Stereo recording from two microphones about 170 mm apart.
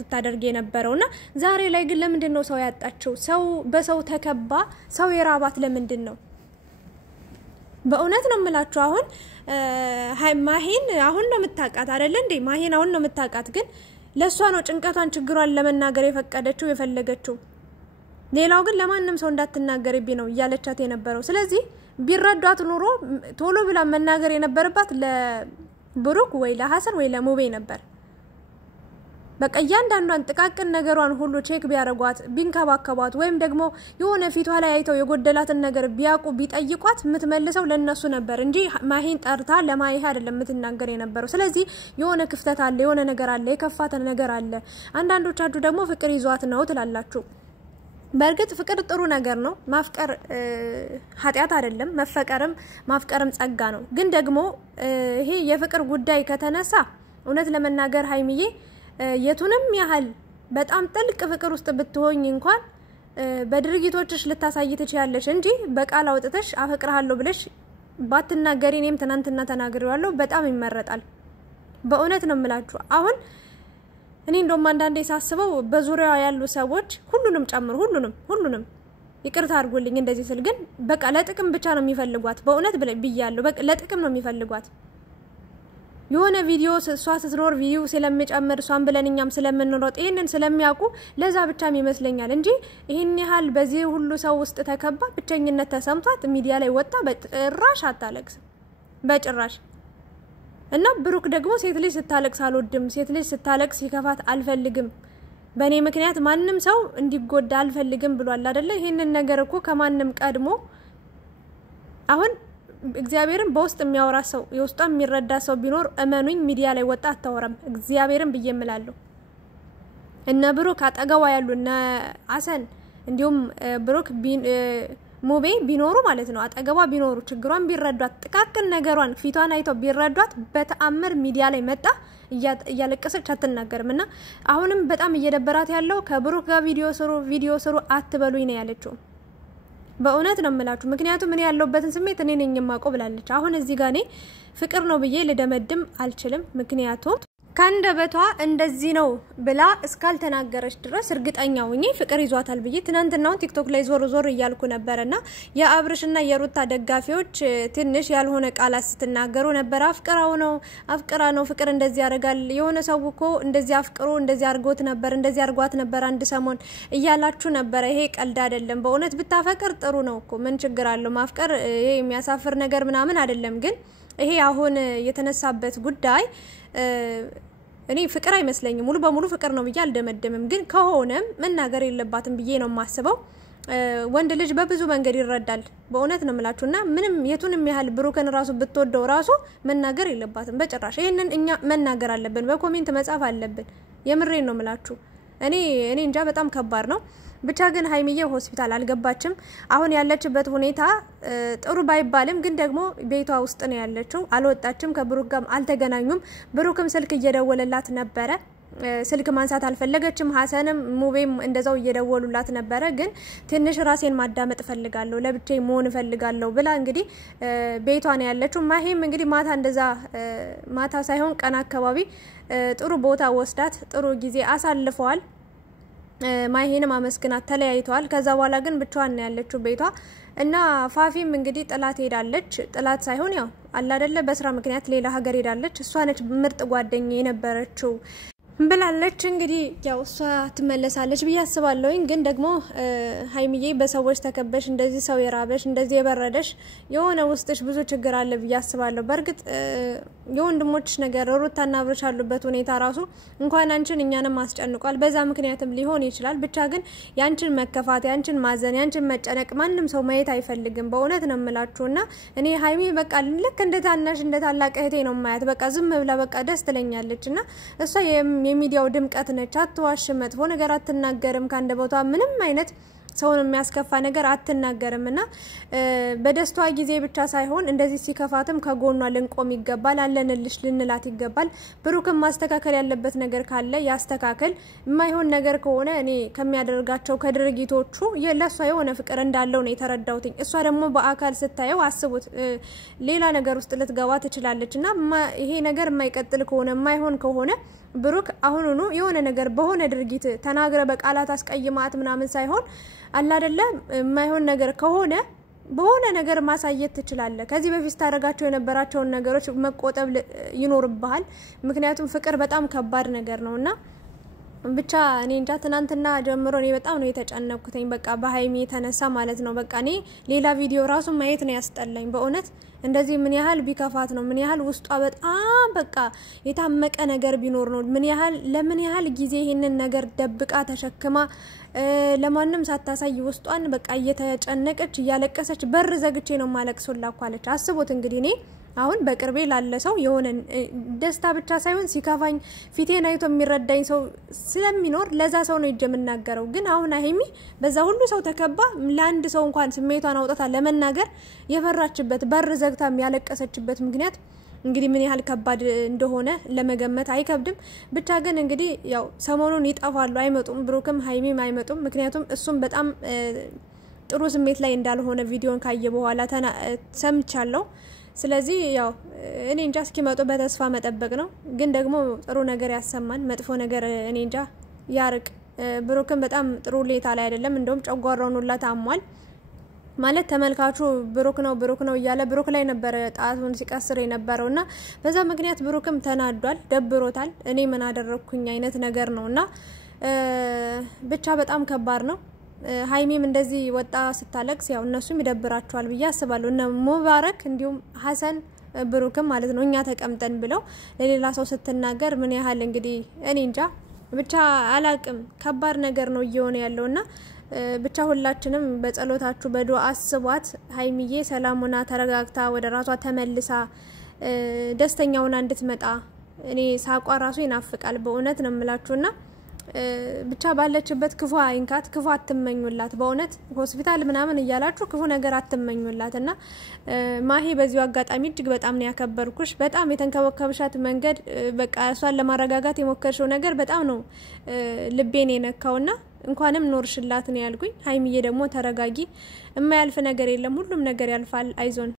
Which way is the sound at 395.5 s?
25° right (ahead or behind).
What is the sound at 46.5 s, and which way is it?
A woman's voice, 25° right (ahead or behind).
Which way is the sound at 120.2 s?
25° right (ahead or behind).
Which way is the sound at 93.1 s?
25° right (ahead or behind).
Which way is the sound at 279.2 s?
25° right (ahead or behind).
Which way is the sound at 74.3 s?
25° right (ahead or behind).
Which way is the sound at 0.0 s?
30° right (ahead or behind).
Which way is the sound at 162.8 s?
30° right (ahead or behind).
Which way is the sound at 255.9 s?
25° right (ahead or behind).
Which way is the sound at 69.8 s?
25° right (ahead or behind).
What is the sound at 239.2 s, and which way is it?
A woman's voice, 35° right (ahead or behind).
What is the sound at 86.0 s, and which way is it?
Speech, 25° right (ahead or behind).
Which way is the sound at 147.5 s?
15° right (ahead or behind).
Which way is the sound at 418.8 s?
25° right (ahead or behind).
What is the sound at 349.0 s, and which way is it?
A woman's voice, 35° right (ahead or behind).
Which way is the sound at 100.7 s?
30° right (ahead or behind).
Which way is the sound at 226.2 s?
25° right (ahead or behind).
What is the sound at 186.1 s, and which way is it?
A woman's voice, 30° right (ahead or behind).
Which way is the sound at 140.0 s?
30° right (ahead or behind).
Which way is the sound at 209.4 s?
25° right (ahead or behind).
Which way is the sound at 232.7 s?
25° right (ahead or behind).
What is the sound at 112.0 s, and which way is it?
A woman's voice, 30° right (ahead or behind).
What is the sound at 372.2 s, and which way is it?
A woman's voice, 30° right (ahead or behind).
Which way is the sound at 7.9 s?
25° right (ahead or behind).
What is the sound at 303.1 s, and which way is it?
A woman's voice, 25° right (ahead or behind).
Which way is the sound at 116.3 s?
25° right (ahead or behind).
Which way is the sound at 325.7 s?
30° right (ahead or behind).